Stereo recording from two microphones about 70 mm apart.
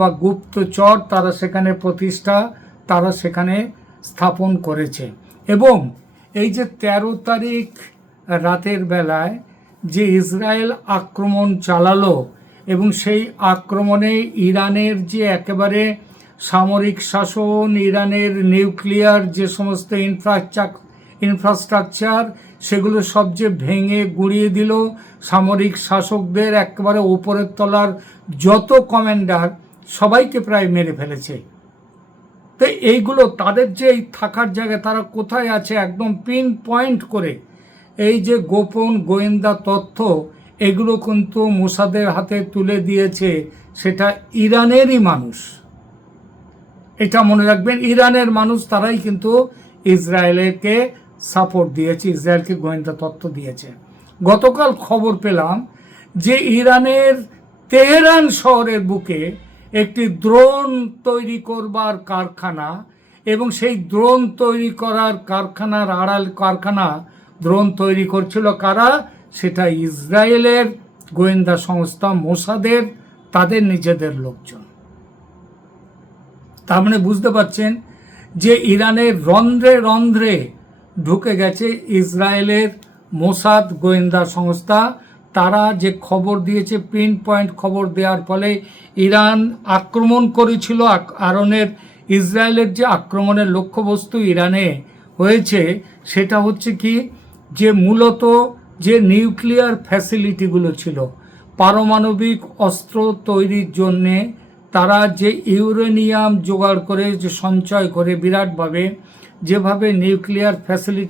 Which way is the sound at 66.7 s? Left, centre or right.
Right.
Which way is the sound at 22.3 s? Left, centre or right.
Right.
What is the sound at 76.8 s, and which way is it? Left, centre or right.
A man's voice, right.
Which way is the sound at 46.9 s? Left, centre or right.
Right.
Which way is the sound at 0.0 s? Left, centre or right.
Right.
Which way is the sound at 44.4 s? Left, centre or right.
Right.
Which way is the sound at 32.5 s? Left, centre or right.
Right.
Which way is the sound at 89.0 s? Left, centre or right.
Centre.